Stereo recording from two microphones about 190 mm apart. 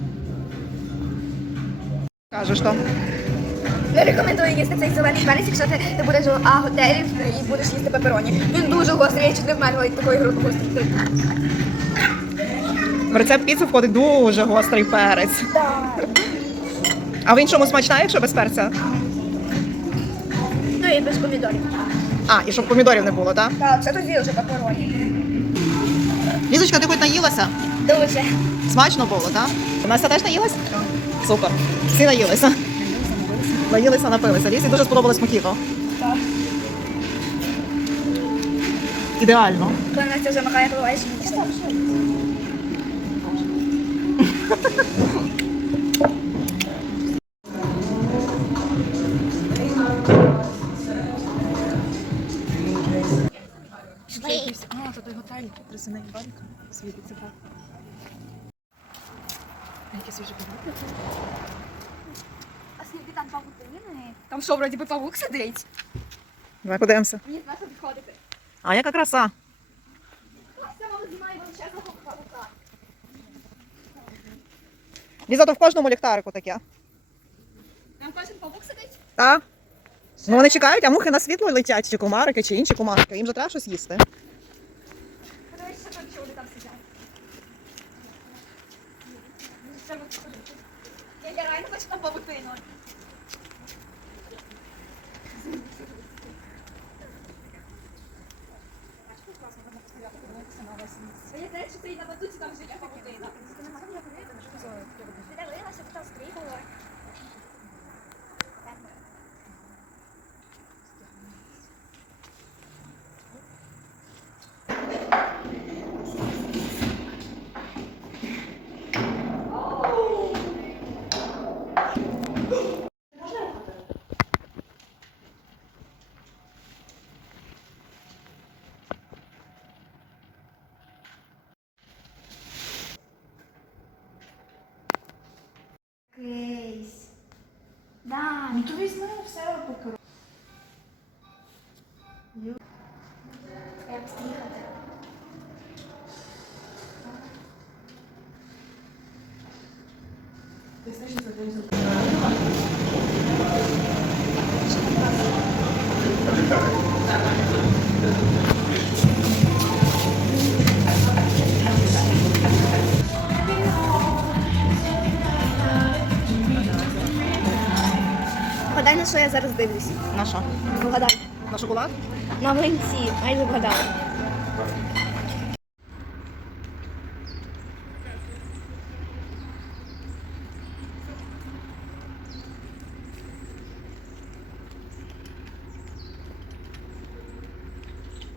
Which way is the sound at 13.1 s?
5° left (ahead or behind).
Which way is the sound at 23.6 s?
5° left (ahead or behind).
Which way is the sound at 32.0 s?
Centre (ahead or behind).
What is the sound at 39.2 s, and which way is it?
Speech, 5° right (ahead or behind).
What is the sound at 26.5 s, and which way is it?
Speech, centre (ahead or behind).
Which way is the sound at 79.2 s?
10° left (ahead or behind).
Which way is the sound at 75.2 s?
5° left (ahead or behind).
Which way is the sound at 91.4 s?
25° right (ahead or behind).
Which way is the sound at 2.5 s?
Centre (ahead or behind).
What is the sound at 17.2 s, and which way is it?
Speech, centre (ahead or behind).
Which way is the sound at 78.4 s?
45° right (ahead or behind).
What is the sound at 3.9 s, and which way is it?
Speech, centre (ahead or behind).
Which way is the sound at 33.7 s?
5° right (ahead or behind).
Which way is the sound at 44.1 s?
10° right (ahead or behind).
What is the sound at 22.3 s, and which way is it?
Speech, centre (ahead or behind).